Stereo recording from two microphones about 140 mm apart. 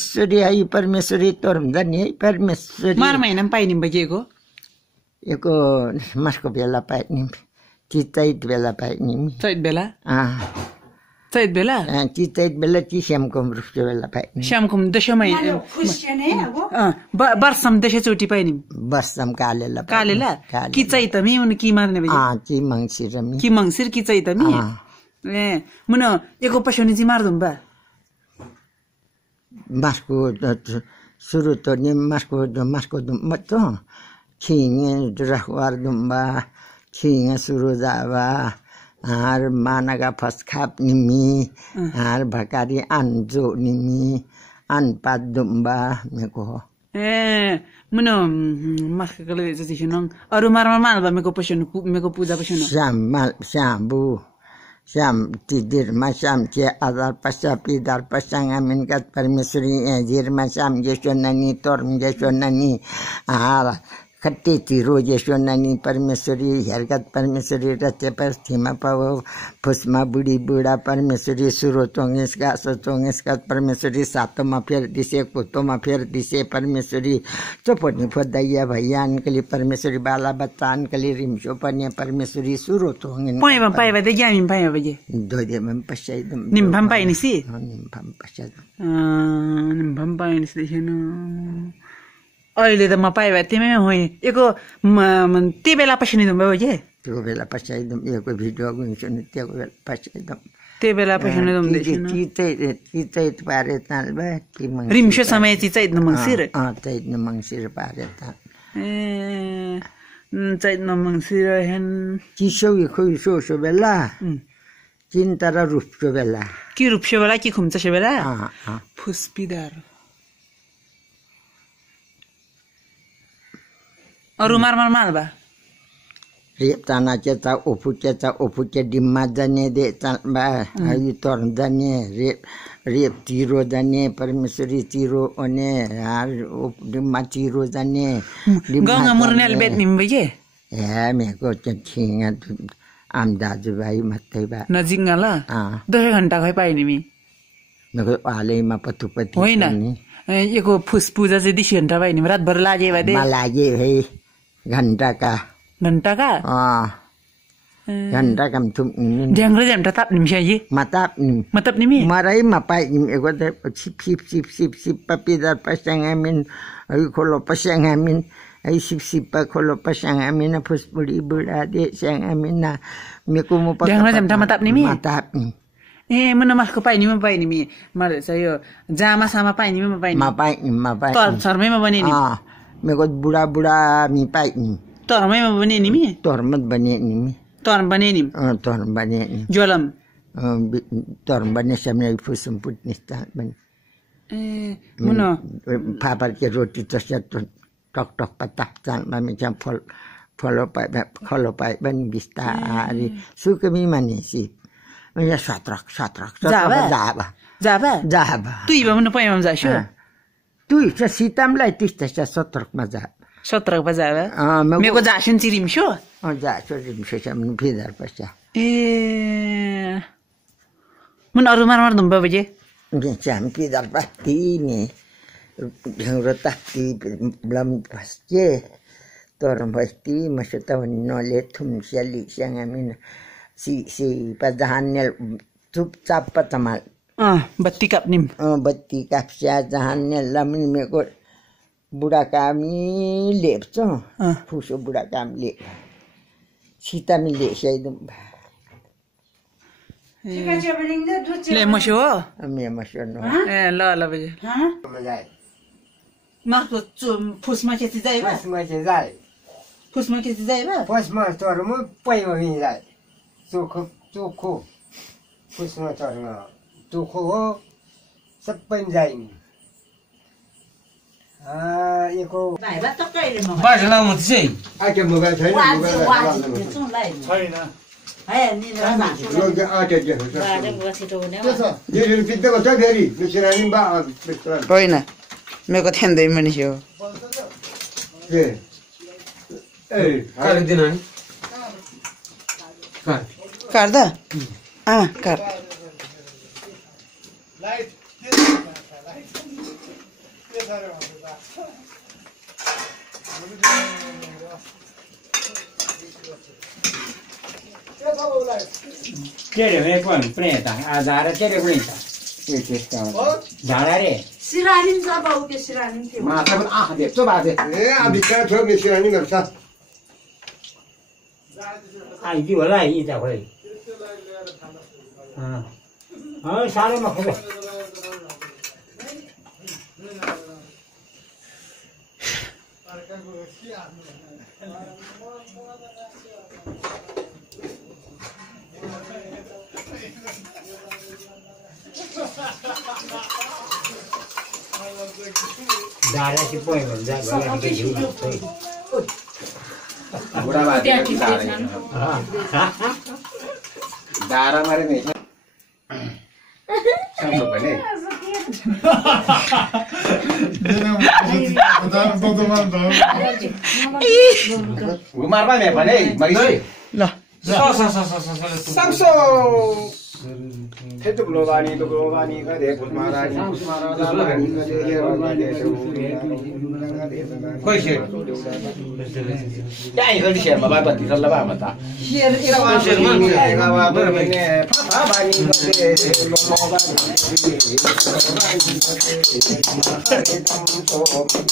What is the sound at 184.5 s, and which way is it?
Speech, 20° left (ahead or behind).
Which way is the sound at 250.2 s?
25° right (ahead or behind).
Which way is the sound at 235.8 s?
15° left (ahead or behind).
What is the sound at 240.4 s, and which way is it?
Speech, 15° left (ahead or behind).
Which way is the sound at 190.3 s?
30° left (ahead or behind).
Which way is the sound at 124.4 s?
10° right (ahead or behind).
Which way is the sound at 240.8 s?
5° left (ahead or behind).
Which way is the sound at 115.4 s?
10° left (ahead or behind).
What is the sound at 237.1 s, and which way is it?
Speech, 15° right (ahead or behind).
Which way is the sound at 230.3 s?
10° left (ahead or behind).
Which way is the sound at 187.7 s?
10° left (ahead or behind).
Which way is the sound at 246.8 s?
10° left (ahead or behind).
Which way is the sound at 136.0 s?
5° left (ahead or behind).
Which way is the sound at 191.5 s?
15° left (ahead or behind).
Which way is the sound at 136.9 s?
10° right (ahead or behind).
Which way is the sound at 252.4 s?
5° right (ahead or behind).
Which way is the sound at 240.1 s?
Centre (ahead or behind).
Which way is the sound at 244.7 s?
15° left (ahead or behind).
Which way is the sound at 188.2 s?
25° left (ahead or behind).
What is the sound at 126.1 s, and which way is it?
Speech, 15° right (ahead or behind).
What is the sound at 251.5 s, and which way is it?
Speech, 30° right (ahead or behind).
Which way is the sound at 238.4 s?
5° right (ahead or behind).